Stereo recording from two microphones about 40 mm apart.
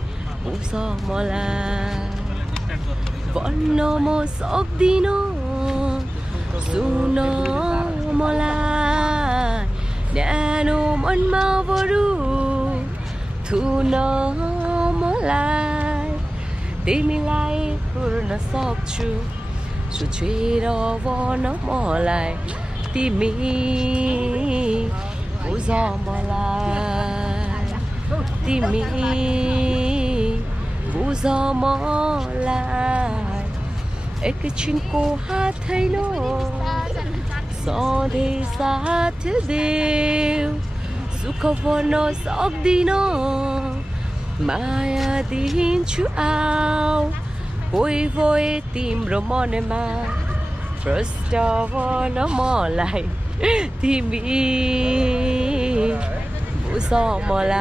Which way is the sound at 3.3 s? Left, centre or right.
Centre.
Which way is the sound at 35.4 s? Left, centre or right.
Right.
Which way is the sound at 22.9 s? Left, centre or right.
Right.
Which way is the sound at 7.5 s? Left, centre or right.
Right.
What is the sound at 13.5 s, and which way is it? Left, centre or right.
Music, right.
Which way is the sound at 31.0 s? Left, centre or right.
Right.